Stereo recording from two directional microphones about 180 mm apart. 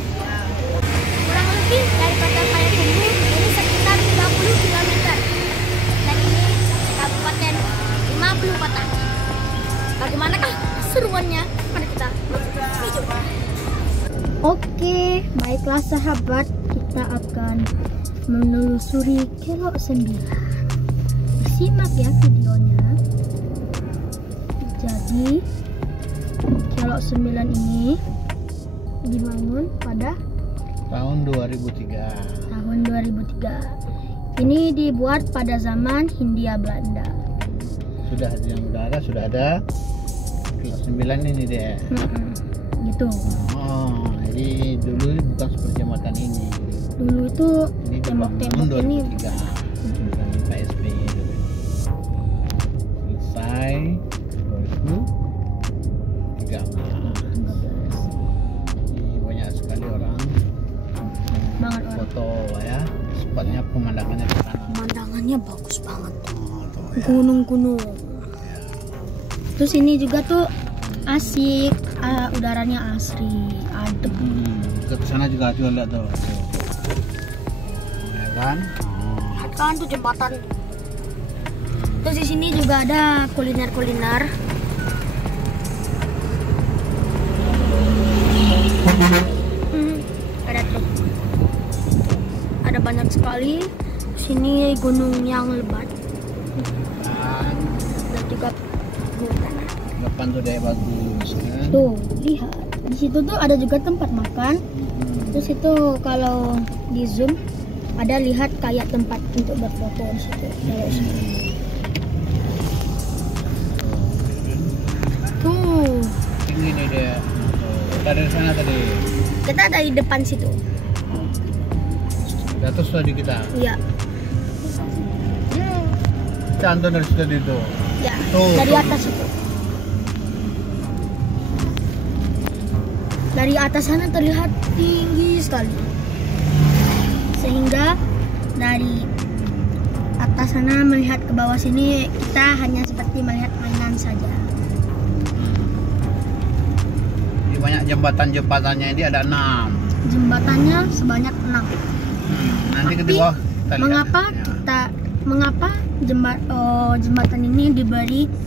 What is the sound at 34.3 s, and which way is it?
Speech, centre (ahead or behind).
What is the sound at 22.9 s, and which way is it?
Music, 25° left (ahead or behind).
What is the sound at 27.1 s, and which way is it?
Speech, 5° right (ahead or behind).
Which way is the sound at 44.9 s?
Centre (ahead or behind).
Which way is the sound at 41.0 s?
25° left (ahead or behind).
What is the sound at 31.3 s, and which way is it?
Speech, centre (ahead or behind).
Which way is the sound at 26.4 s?
Centre (ahead or behind).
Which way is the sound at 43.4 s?
Centre (ahead or behind).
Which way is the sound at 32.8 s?
Centre (ahead or behind).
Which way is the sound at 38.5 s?
Centre (ahead or behind).